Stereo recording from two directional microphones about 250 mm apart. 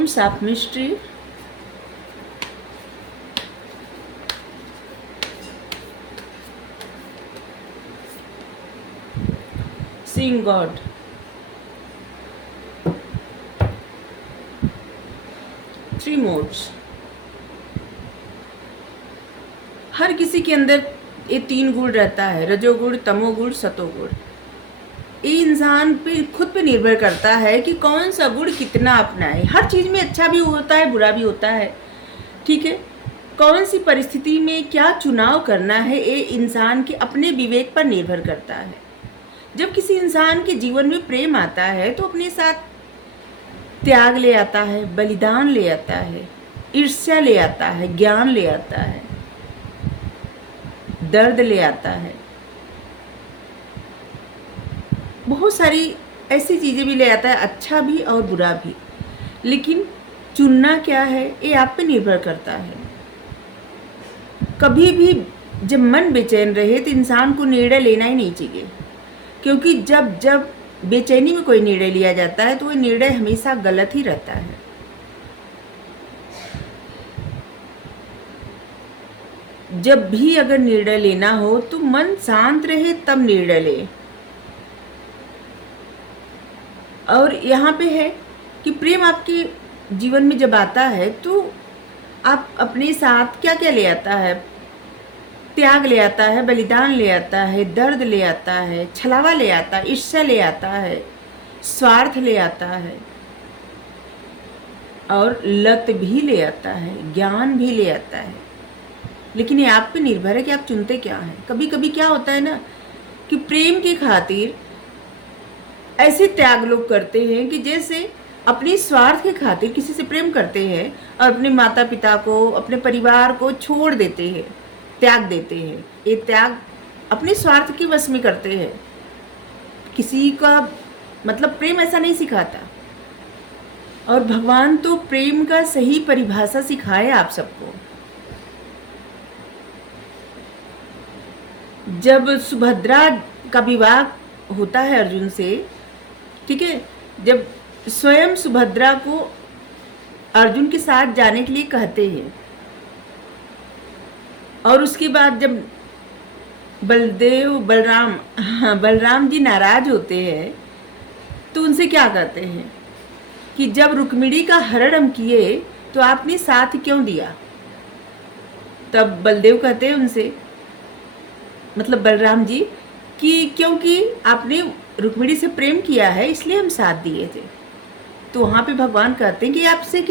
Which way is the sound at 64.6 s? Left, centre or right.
Right.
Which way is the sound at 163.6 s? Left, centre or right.
Right.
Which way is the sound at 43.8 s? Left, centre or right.
Right.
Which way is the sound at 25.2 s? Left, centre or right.
Right.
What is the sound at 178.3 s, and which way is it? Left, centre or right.
A woman's voice, right.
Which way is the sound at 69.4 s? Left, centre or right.
Right.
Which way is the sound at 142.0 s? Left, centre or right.
Right.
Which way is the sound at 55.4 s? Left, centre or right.
Right.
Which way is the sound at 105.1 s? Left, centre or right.
Right.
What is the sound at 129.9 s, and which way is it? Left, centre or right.
Speech, right.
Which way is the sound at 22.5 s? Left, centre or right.
Right.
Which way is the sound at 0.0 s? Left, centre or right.
Right.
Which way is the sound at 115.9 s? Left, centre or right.
Right.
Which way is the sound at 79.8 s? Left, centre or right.
Right.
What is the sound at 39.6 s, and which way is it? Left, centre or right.
A woman's voice, right.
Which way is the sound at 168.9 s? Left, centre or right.
Right.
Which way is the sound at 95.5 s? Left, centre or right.
Right.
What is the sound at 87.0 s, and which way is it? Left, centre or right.
A woman's voice, right.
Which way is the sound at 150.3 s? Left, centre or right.
Right.